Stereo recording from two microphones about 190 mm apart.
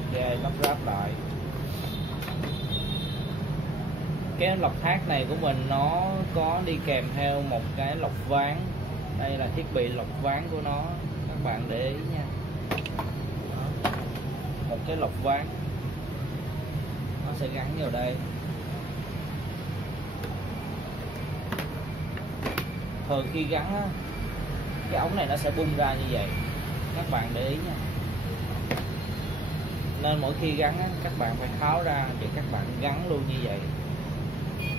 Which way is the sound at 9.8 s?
40° right (ahead or behind).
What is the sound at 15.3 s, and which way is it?
Speech, 40° right (ahead or behind).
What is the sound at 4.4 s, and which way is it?
Speech, 35° right (ahead or behind).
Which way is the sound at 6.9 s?
35° right (ahead or behind).